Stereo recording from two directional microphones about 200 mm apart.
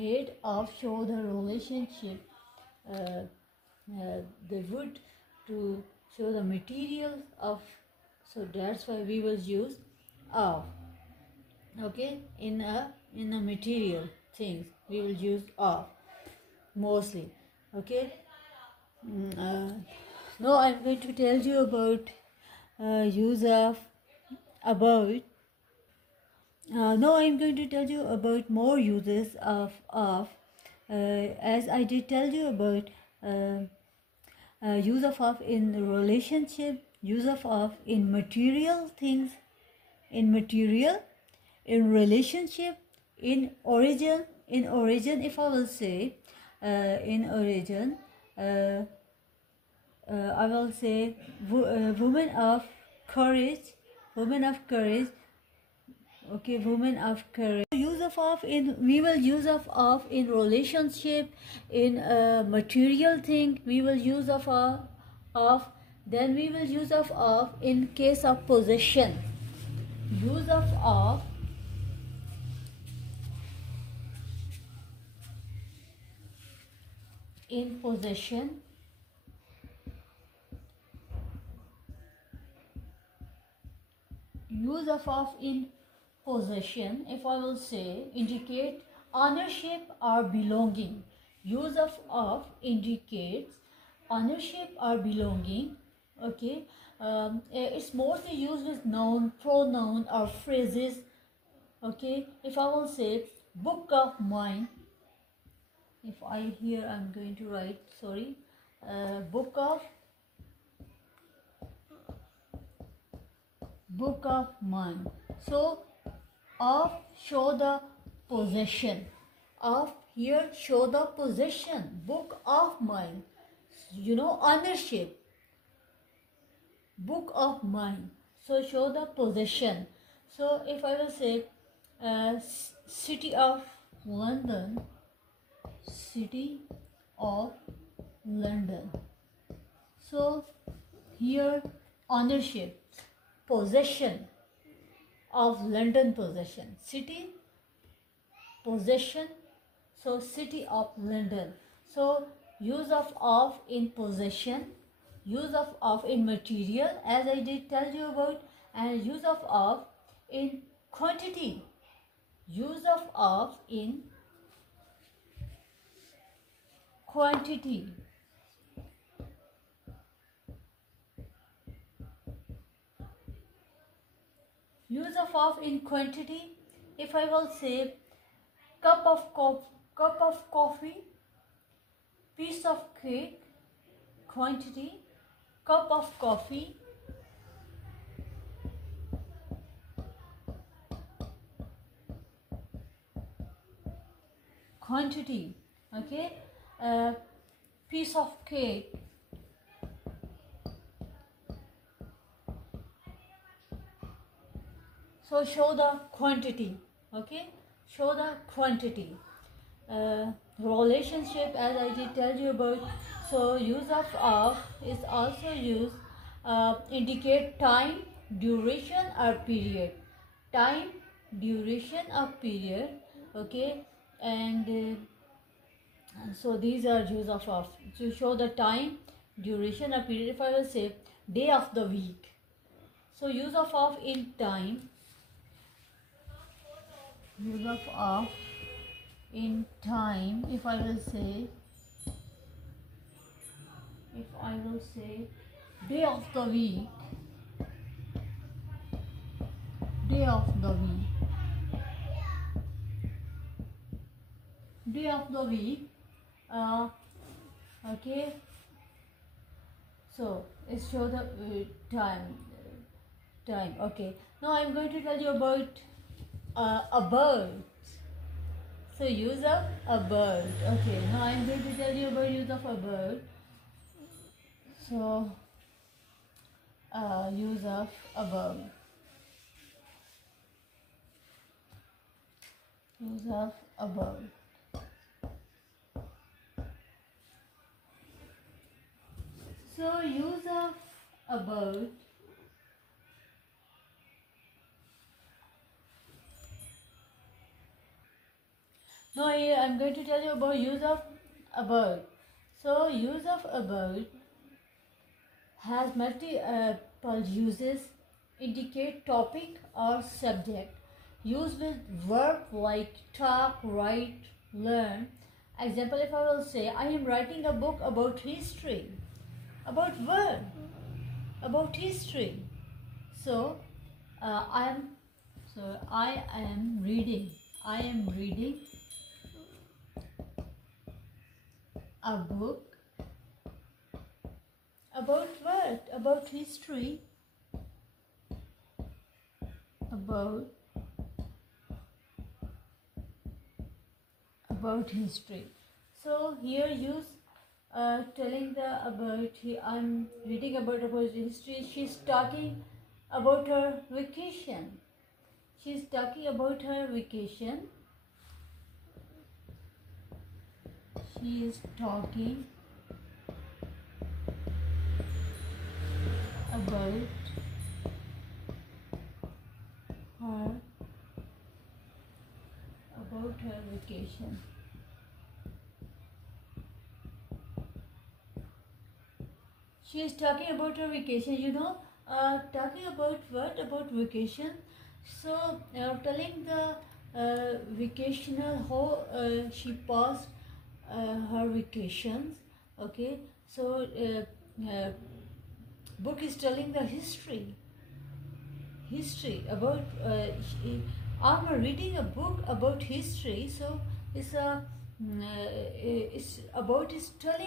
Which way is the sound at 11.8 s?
35° left (ahead or behind).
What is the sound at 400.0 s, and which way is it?
A woman's voice, 35° left (ahead or behind).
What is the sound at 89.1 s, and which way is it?
A woman's voice, 35° left (ahead or behind).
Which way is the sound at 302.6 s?
30° left (ahead or behind).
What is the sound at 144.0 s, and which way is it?
A woman's voice, 35° left (ahead or behind).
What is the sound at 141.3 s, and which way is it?
Speech, 25° left (ahead or behind).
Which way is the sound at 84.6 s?
25° left (ahead or behind).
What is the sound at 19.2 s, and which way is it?
A woman's voice, 35° left (ahead or behind).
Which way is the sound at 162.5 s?
35° left (ahead or behind).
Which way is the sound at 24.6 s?
35° left (ahead or behind).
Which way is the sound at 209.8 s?
35° left (ahead or behind).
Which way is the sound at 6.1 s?
30° left (ahead or behind).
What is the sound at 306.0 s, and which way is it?
A woman's voice, 35° left (ahead or behind).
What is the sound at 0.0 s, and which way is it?
Speech, 25° left (ahead or behind).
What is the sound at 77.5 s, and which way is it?
A woman's voice, 35° left (ahead or behind).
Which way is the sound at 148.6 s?
40° left (ahead or behind).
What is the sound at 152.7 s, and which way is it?
A woman's voice, 35° left (ahead or behind).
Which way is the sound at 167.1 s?
25° left (ahead or behind).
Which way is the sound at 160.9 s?
35° left (ahead or behind).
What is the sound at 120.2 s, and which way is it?
A woman's voice, 40° left (ahead or behind).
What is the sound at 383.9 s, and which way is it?
A woman's voice, 35° left (ahead or behind).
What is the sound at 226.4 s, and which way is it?
A woman's voice, 35° left (ahead or behind).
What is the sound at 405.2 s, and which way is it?
A woman's voice, 35° left (ahead or behind).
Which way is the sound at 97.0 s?
30° left (ahead or behind).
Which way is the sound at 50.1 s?
45° left (ahead or behind).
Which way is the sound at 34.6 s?
40° left (ahead or behind).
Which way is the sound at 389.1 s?
35° left (ahead or behind).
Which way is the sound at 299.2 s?
35° left (ahead or behind).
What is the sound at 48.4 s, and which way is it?
Speech, 45° left (ahead or behind).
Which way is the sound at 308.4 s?
30° left (ahead or behind).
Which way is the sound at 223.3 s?
35° left (ahead or behind).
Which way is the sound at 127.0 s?
40° left (ahead or behind).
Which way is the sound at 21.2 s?
50° left (ahead or behind).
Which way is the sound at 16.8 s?
35° left (ahead or behind).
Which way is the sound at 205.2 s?
20° left (ahead or behind).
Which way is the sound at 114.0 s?
25° left (ahead or behind).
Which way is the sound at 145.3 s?
35° left (ahead or behind).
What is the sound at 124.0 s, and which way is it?
A woman's voice, 35° left (ahead or behind).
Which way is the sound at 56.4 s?
45° left (ahead or behind).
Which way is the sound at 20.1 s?
25° left (ahead or behind).